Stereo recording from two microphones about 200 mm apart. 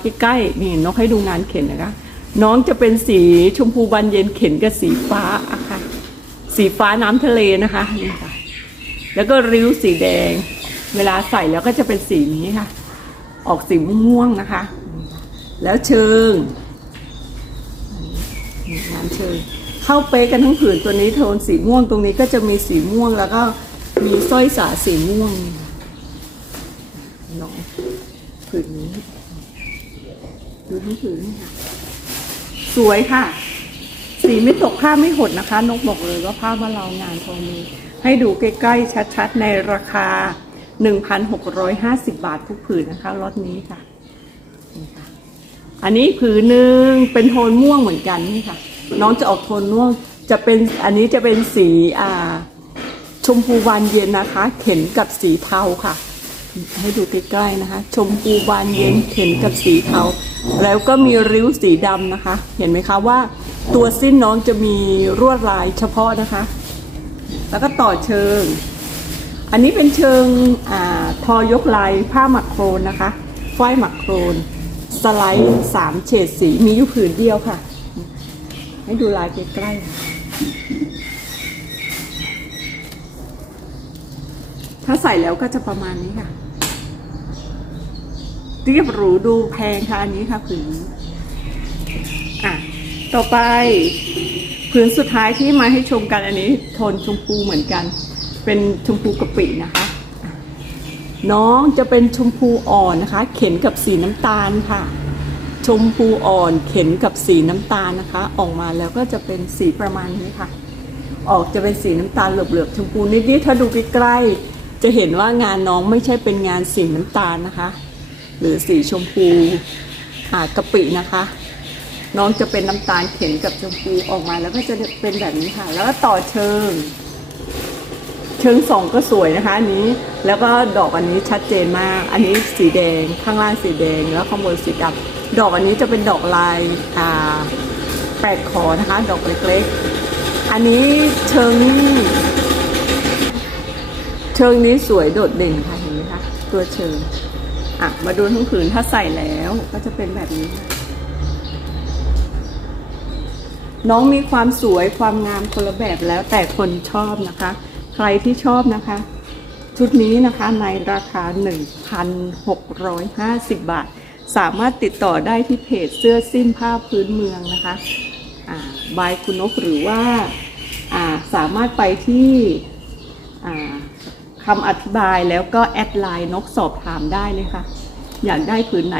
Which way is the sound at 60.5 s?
20° right (ahead or behind).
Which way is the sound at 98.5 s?
10° right (ahead or behind).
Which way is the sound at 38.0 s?
10° right (ahead or behind).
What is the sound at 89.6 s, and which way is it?
A woman's voice, 10° right (ahead or behind).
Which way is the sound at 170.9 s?
10° right (ahead or behind).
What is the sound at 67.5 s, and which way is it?
Speech, 15° right (ahead or behind).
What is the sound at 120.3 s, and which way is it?
A woman's voice, 20° right (ahead or behind).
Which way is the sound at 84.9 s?
15° right (ahead or behind).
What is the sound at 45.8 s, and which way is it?
A woman's voice, 10° right (ahead or behind).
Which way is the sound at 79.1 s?
15° right (ahead or behind).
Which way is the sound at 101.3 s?
15° right (ahead or behind).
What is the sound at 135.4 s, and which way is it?
Speech, 15° right (ahead or behind).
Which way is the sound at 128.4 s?
10° right (ahead or behind).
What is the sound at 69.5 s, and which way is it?
Speech, 15° right (ahead or behind).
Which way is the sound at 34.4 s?
10° right (ahead or behind).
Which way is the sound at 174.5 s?
5° right (ahead or behind).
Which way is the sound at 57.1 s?
20° right (ahead or behind).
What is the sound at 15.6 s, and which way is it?
Speech, 15° right (ahead or behind).